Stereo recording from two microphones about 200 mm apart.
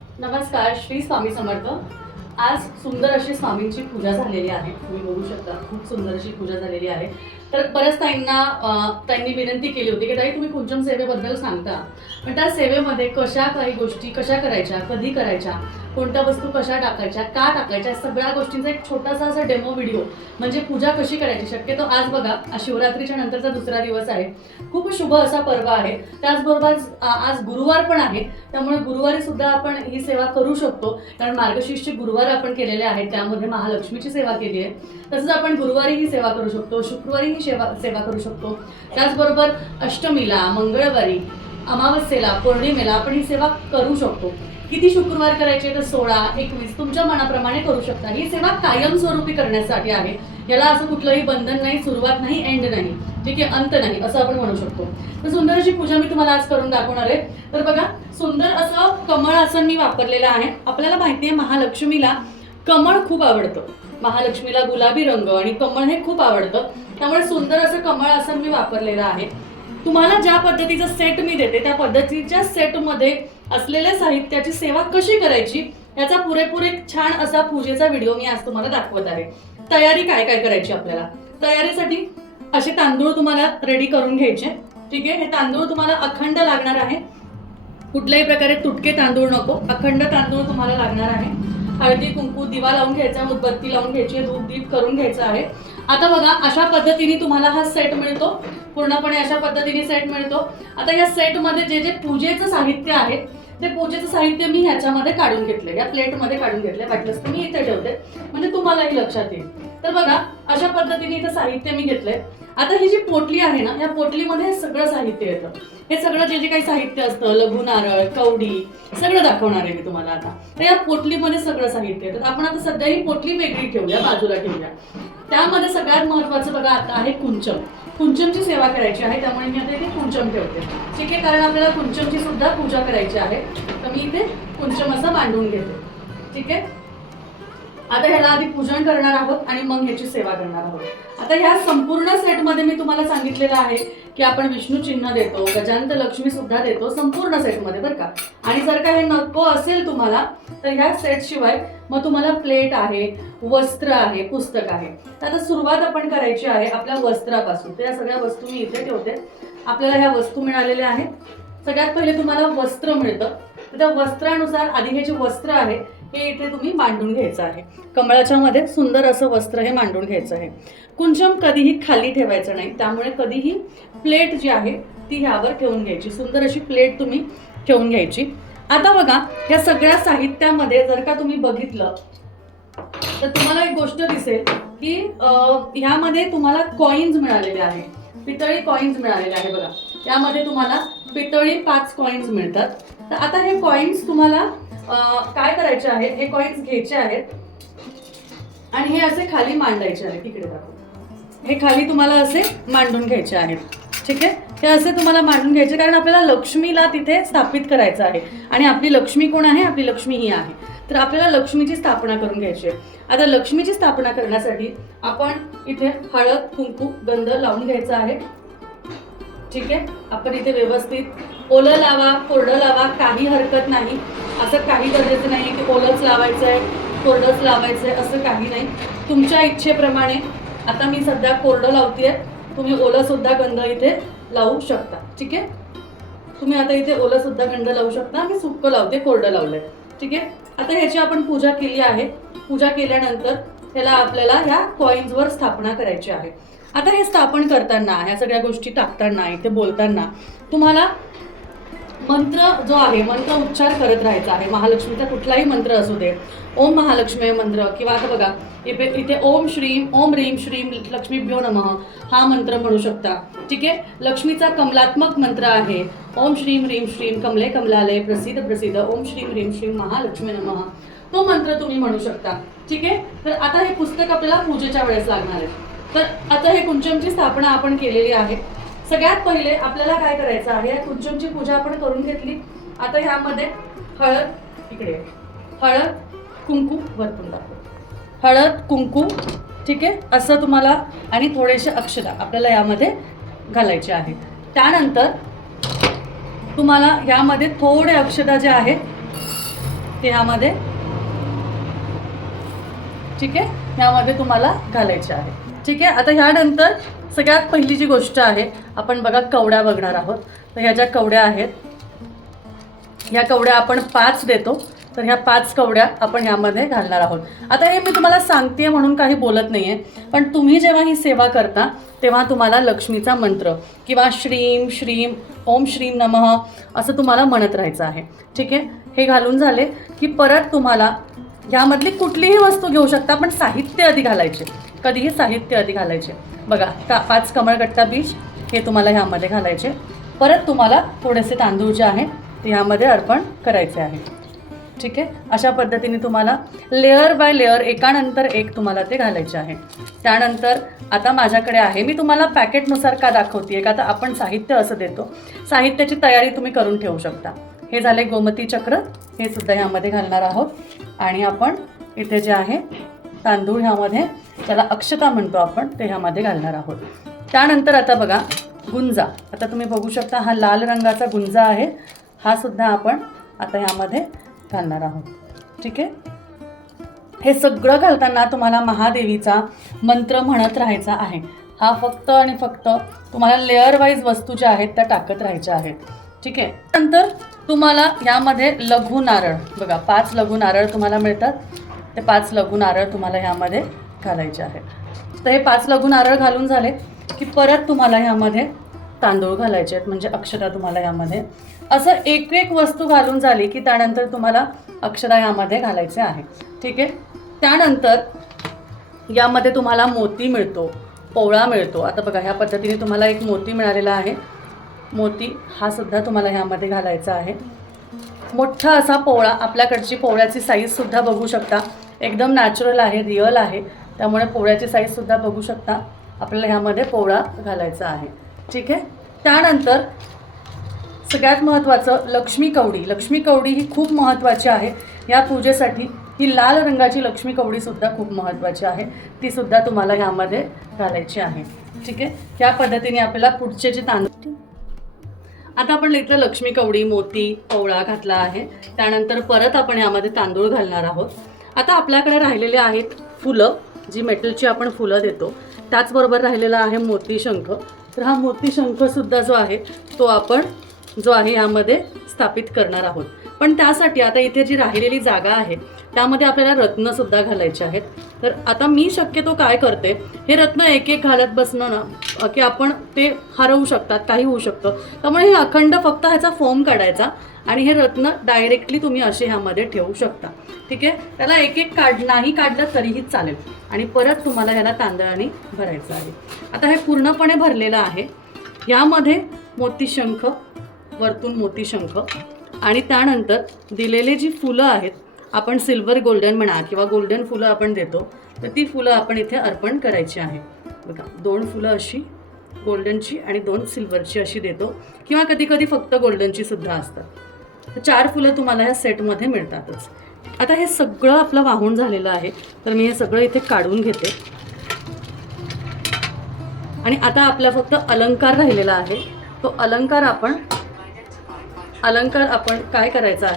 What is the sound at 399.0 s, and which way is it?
A woman's voice, 15° left (ahead or behind).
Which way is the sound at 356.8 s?
10° left (ahead or behind).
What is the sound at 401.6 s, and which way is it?
A woman's voice, 25° left (ahead or behind).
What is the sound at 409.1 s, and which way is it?
Speech, 5° left (ahead or behind).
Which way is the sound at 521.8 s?
10° left (ahead or behind).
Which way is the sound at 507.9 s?
45° left (ahead or behind).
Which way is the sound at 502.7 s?
50° left (ahead or behind).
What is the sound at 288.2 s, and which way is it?
A woman's voice, 25° left (ahead or behind).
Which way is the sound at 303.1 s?
25° left (ahead or behind).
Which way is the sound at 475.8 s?
25° left (ahead or behind).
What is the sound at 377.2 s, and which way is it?
A woman's voice, 10° left (ahead or behind).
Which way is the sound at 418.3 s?
5° left (ahead or behind).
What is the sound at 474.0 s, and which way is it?
Speech, 30° left (ahead or behind).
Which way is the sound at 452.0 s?
25° left (ahead or behind).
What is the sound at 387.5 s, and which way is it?
A woman's voice, centre (ahead or behind).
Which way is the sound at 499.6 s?
50° left (ahead or behind).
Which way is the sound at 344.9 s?
15° left (ahead or behind).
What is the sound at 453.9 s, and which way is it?
A woman's voice, 15° left (ahead or behind).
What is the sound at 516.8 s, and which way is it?
A woman's voice, 30° left (ahead or behind).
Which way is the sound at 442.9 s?
30° left (ahead or behind).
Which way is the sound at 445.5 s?
40° left (ahead or behind).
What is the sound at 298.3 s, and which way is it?
A woman's voice, 45° left (ahead or behind).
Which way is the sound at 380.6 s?
25° left (ahead or behind).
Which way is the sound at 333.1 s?
10° left (ahead or behind).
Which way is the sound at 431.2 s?
15° left (ahead or behind).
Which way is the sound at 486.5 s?
45° left (ahead or behind).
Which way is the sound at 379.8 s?
25° left (ahead or behind).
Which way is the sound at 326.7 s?
15° left (ahead or behind).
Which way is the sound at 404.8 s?
5° left (ahead or behind).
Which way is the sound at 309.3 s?
10° left (ahead or behind).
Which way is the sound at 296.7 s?
35° left (ahead or behind).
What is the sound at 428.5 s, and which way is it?
A woman's voice, 15° left (ahead or behind).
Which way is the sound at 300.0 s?
35° left (ahead or behind).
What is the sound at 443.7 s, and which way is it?
A woman's voice, 20° left (ahead or behind).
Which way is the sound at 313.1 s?
10° left (ahead or behind).